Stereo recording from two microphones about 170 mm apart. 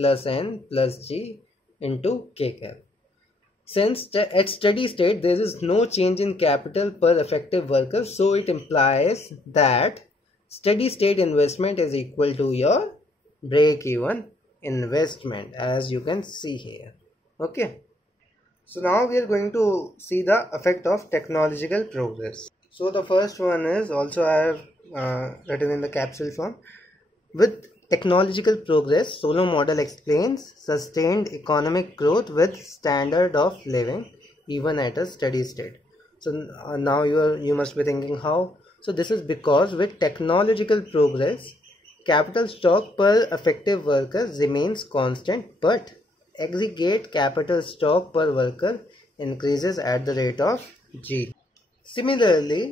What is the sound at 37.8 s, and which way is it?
Speech, 25° left (ahead or behind).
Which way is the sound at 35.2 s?
25° left (ahead or behind).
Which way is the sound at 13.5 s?
25° left (ahead or behind).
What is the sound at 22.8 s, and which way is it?
Speech, 30° left (ahead or behind).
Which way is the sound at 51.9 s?
30° left (ahead or behind).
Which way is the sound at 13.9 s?
10° left (ahead or behind).